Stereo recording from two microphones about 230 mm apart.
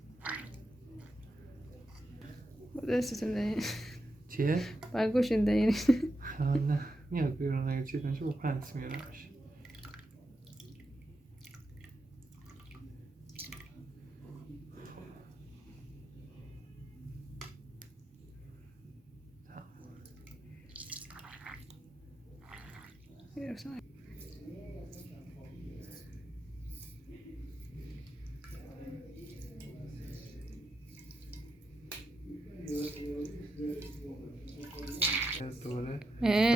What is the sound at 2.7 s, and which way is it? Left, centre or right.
Speech, centre.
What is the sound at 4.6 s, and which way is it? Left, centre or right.
Speech, centre.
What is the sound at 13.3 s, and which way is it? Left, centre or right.
Drip, centre.